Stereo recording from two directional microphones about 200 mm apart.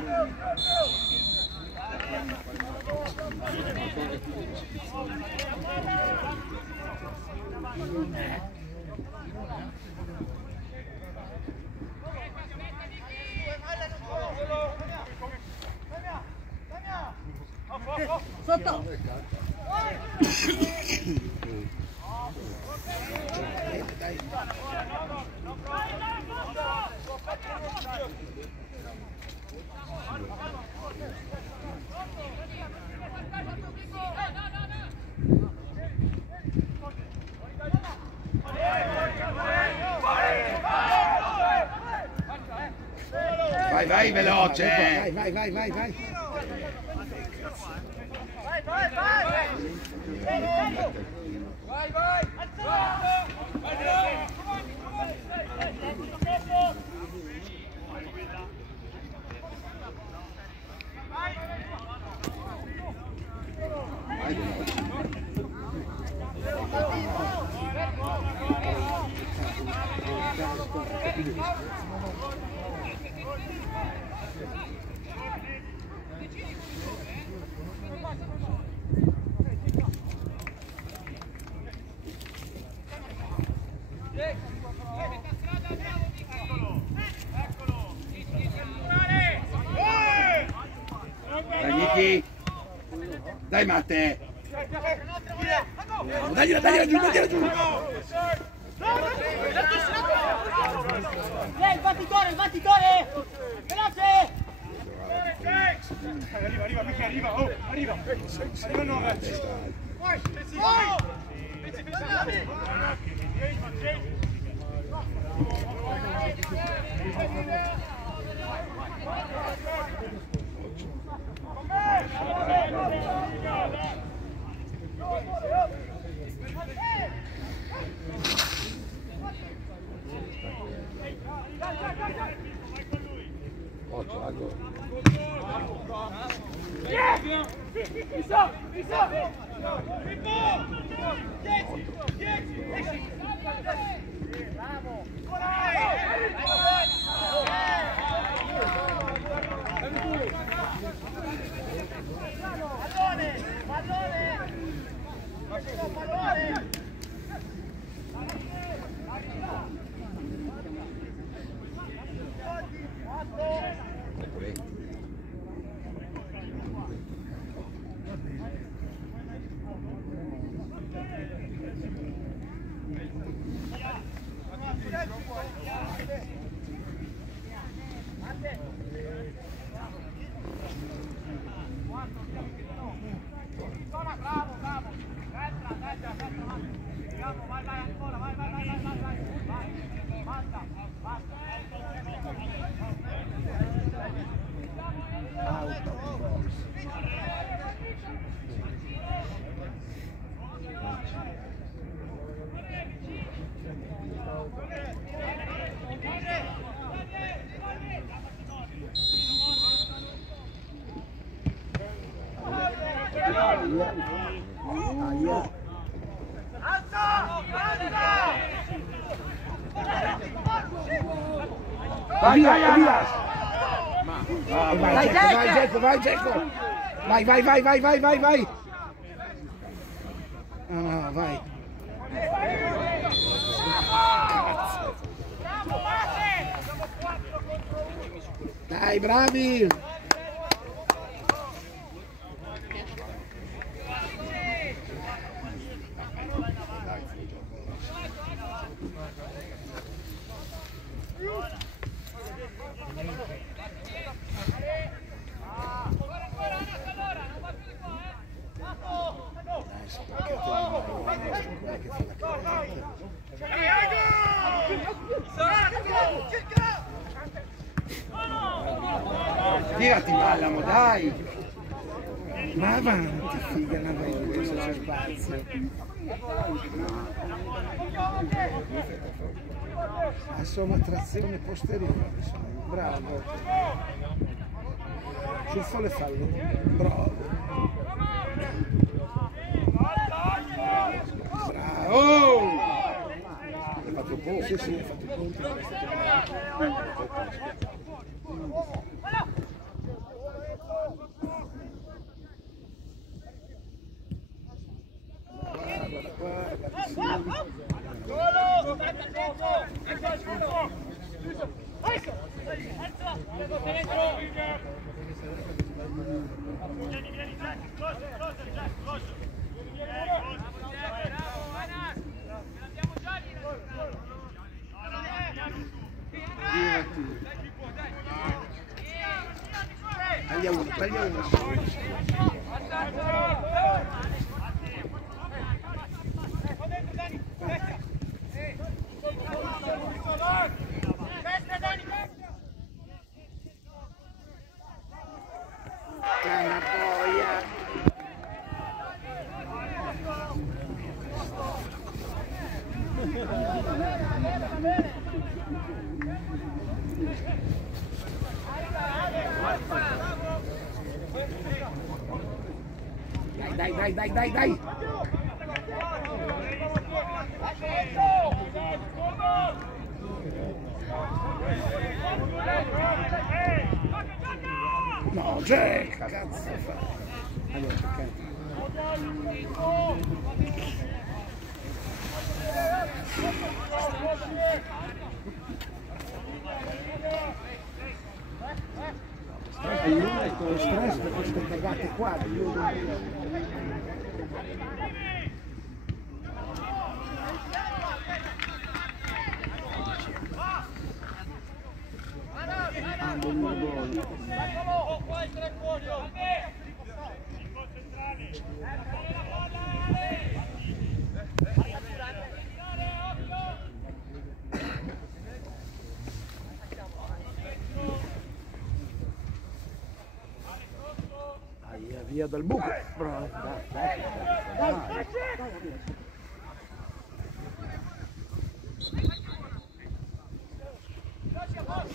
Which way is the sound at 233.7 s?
10° right (ahead or behind).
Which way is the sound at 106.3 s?
40° right (ahead or behind).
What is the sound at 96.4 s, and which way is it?
A man's voice, 55° right (ahead or behind).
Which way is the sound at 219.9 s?
Centre (ahead or behind).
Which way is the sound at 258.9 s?
20° right (ahead or behind).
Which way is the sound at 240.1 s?
50° right (ahead or behind).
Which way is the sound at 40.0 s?
10° left (ahead or behind).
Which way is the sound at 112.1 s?
20° right (ahead or behind).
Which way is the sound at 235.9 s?
Centre (ahead or behind).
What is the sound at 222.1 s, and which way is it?
A man's voice, 10° right (ahead or behind).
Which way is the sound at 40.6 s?
Centre (ahead or behind).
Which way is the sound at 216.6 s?
15° right (ahead or behind).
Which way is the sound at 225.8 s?
50° right (ahead or behind).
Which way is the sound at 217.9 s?
10° right (ahead or behind).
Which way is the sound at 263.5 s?
60° right (ahead or behind).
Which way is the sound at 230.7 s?
50° right (ahead or behind).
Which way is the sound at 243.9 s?
40° right (ahead or behind).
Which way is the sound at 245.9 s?
40° right (ahead or behind).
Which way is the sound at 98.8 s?
Centre (ahead or behind).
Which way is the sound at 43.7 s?
45° right (ahead or behind).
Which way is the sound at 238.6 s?
45° right (ahead or behind).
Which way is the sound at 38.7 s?
10° right (ahead or behind).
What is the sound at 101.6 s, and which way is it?
A man's voice, 25° right (ahead or behind).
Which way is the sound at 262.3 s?
35° right (ahead or behind).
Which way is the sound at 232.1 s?
10° right (ahead or behind).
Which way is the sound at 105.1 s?
60° right (ahead or behind).